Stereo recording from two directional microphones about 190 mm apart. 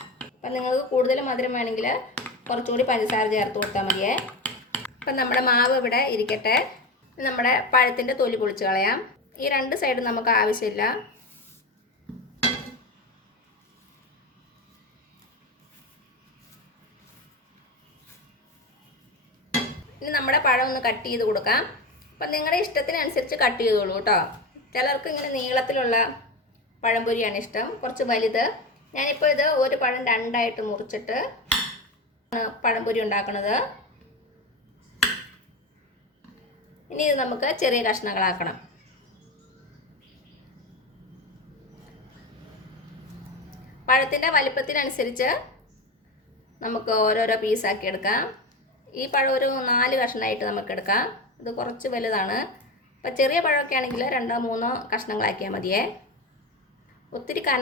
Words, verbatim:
അപ്പം നിങ്ങൾക്ക് കൂടുതൽ മധുരം വേണമെങ്കിൽ കുറച്ചുകൂടി പഞ്ചസാര ചേർത്ത് കൊടുത്താൽ മതിയേ. അപ്പം നമ്മുടെ മാവ് ഇവിടെ ഇരിക്കട്ടെ. നമ്മുടെ പഴത്തിൻ്റെ തൊലി പൊളിച്ച് കളയാം. ഈ രണ്ട് സൈഡും നമുക്ക് ആവശ്യമില്ല. ഇനി നമ്മുടെ പഴം ഒന്ന് കട്ട് ചെയ്ത് കൊടുക്കാം. അപ്പം നിങ്ങളുടെ ഇഷ്ടത്തിനനുസരിച്ച് കട്ട് ചെയ്തോളൂ കേട്ടോ. ചിലർക്ക് ഇങ്ങനെ നീളത്തിലുള്ള പഴംപൊരിയാണ് ഇഷ്ടം, കുറച്ച് വലുത്. ഞാനിപ്പോൾ ഇത് ഒരു പഴം രണ്ടായിട്ട് മുറിച്ചിട്ട് പഴംപൊരി ഉണ്ടാക്കുന്നത്. ഇനി ഇത് നമുക്ക് ചെറിയ കഷ്ണങ്ങളാക്കണം. പഴത്തിൻ്റെ വലിപ്പത്തിനനുസരിച്ച് നമുക്ക് ഓരോരോ പീസാക്കി എടുക്കാം. ഈ പഴം ഒരു നാല് കഷ്ണമായിട്ട് നമുക്ക് എടുക്കാം. ഇത് കുറച്ച് വലുതാണ്. അപ്പം ചെറിയ പഴമൊക്കെ ആണെങ്കിൽ രണ്ടോ മൂന്നോ കഷ്ണങ്ങളാക്കിയാൽ മതിയേ. ഒത്തിരി കന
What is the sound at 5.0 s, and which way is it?
A woman's voice, 50° left (ahead or behind).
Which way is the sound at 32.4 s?
45° left (ahead or behind).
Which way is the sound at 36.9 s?
40° left (ahead or behind).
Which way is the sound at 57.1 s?
45° left (ahead or behind).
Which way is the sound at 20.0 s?
50° left (ahead or behind).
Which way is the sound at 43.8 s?
45° left (ahead or behind).